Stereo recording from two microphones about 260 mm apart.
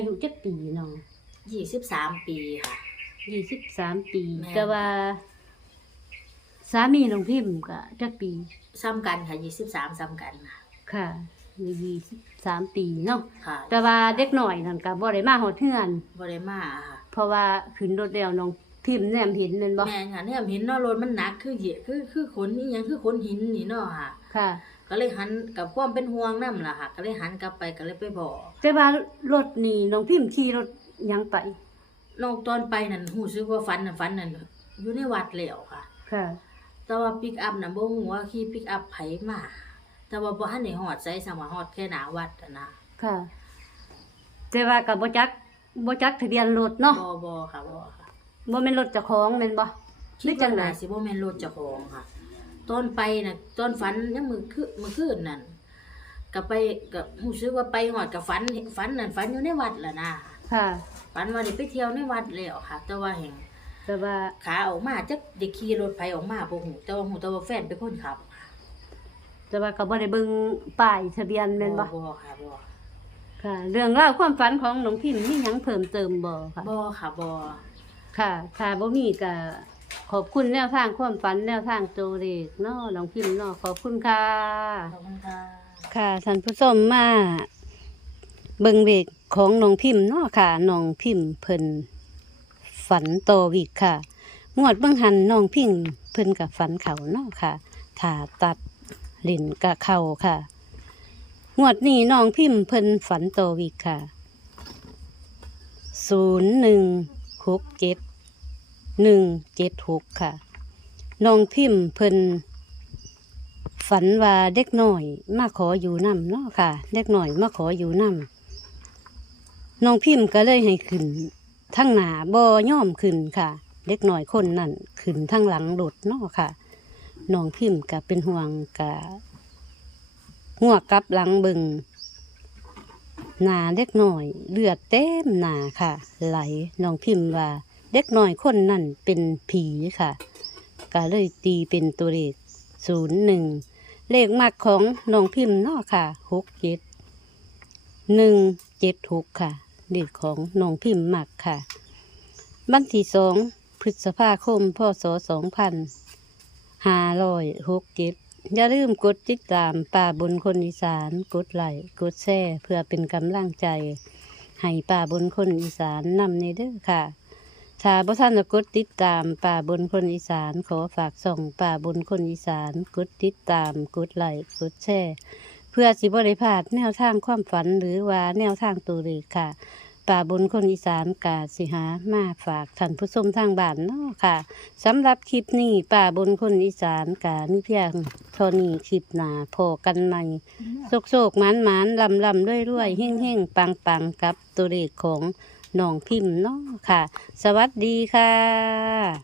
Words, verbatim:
อายุจักปีน้องยี่สิบสามปีค่ะยี่สิบสามปีแต่ว่าสามีน้องพิมพ์ก็จักปีซ้ำกันค่ะยี่สิบสามซ้ำกันค่ะค่ะยี่สิบสามปีเนาะแต่ว่าเด็กน้อยนั่นก็บ่ได้มาฮอดเฮือนบ่ได้มาค่ะเพราะว่าขึ้นรถแล้วน้องพิมพ์แนมเห็นแม่นบ่แม่นค่ะแนมเห็นเนาะรถมันหนักคือเหยคือคือขนอีหยังคือขนหินนี่เนาะค่ะค่ะก็เลยหันกับความเป็นห่วงนำล่ะค่ะก็เลยหันกลับไปก็เลยไปบอกแต่ว่ารถนี่น้องพิมพ์ขี่รถหยังไปน้องตอนไปนั่นรู้สึกว่าฝันน่ะฝันนั่นอยู่ในวัดแล้วค่ะค่ะแต่ว่าปิกอัพน่ะบ่ฮู้ว่าขี่ปิกอัพไผมาแต่ว่าบ่ทันได้ฮอดไสสมาฮอดแค่หน้าวัดน่ะนะค่ะแต่ว่าก็บ่จักบ่จักทะเบียนรถเนาะบ่บ่ค่ะบ่ค่ะบ่แม่นรถเจ้าของแม่นบ่หรือจังได๋สิบ่แม่นรถเจ้าของค่ะตอนไปน่ะตอนฝันยังมื้อคือมื้อคืนนั่นก็ไปก็รู้สึกว่าไปฮอดก็ฝันฝันนั่นฝันอยู่ในวัดล่ะนะค่ะฝันว่าได้ไปเที่ยวในวัดแล้วค่ะแต่ว่าแห่งแต่ว่าขาออกมาจักได้ขี่รถไผออกมาบ่ฮู้แต่ว่าฮู้แต่ว่าแฟนเป็นคนขับแต่ว่าก็บ่ได้เบิ่งป้ายทะเบียนแม่นบ่บ่ค่ะบ่ค่ะเรื่องราวความฝันของน้องพิมพ์มีหยังเพิ่มเติมบ่ค่ะบ่ค่ะบ่ค่ะค่ะบ่มีก็ขอบคุณแนวทางความฝันแนวทางตัวเลขเนาะน้องพิมพ์เนาะขอบคุณค่ะขอบคุณค่ะค่ะท่านผู้ชมมาเบิ่งเลขของน้องพิมพ์เนาะค่ะน้องพิมพ์เพิ่นฝันต่อวีกค่ะงวดเบิ่งหันน้องพิมพ์เพิ่นก็ฝันเขาเนาะค่ะถ้าตัดลิ้นกะเข้าค่ะงวดนี้น้องพิมพ์เพิ่นฝันต่อวีกค่ะศูนย์หนึ่งหกเจ็ดหนึ่งเจ็ดหกค่ะน้องพิมพ์เพิ่นฝันว่าเด็กน้อยมาขออยู่นำเนาะค่ะเด็กน้อยมาขออยู่นำน้องพิมพ์ก็เลยให้ขึ้นทั้งหน้าบ่ย่อมขึ้นค่ะเด็กน้อยคนนั้นขึ้นทั้งหลังรถเนาะค่ะน้องพิมพ์ก็เป็นห่วงกะหัวกับหลังเบิ่งหน้าเด็กน้อยเลือดเต็มหน้าค่ะไหลน้องพิมพ์ว่าเด็กน้อยคนนั่นเป็นผีค่ะก็เลยตีเป็นตัวเลขศูนย์หนึ่งเลขมักของน้องพิมพ์เนาะค่ะหกเจ็ดหนึ่งเจ็ดหกค่ะเลขของน้องพิมพ์มักค่ะวันที่สองพฤษภาคมพศสองพันห้าร้อยหกเจ็ดอย่าลืมกดติดตามป่าบนคนอีสานกดไลค์กดแชร์เพื่อเป็นกำลังใจให้ป่าบนคนอีสานนำในเด้อค่ะถ้าบ่ทันจะกดติดตามป่าบนคนอีสานขอฝากส่งป่าบนคนอีสานกดติดตามกดไลค์กดแชร์เพื่อสิบ่ได้พลาดแนวทางความฝันหรือว่าแนวทางตัวเลขค่ะป่าบนคนอีสานกาสิหามาฝากท่านผู้ชมทางบ้านเนาะค่ะสำหรับคลิปนี้ป่าบนคนอีสานกามีเพียงเท่านี้คลิปหน้าพอกันใหม่โศกๆหมานๆลำๆรวยๆเฮ่งๆปังๆกับตัวเลขของน้องพิมพ์เนาะค่ะสวัสดีค่ะ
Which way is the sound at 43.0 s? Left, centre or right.
Centre.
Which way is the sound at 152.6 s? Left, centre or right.
Centre.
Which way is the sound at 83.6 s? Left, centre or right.
Centre.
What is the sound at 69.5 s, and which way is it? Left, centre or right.
A woman's voice, centre.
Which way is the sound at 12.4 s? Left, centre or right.
Centre.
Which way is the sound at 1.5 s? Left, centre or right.
Centre.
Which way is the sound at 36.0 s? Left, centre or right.
Centre.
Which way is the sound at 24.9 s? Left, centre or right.
Centre.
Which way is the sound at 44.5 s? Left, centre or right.
Centre.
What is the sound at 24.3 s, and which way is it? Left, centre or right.
A woman's voice, centre.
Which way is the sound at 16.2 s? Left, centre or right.
Centre.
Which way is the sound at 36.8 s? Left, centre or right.
Centre.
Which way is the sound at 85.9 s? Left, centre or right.
Centre.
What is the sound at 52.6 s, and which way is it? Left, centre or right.
Speech, centre.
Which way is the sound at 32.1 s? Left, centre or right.
Centre.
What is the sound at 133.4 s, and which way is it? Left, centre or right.
Speech, centre.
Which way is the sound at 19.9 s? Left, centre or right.
Centre.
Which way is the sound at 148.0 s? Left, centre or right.
Centre.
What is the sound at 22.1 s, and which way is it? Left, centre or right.
Speech, centre.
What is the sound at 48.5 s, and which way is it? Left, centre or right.
A woman's voice, centre.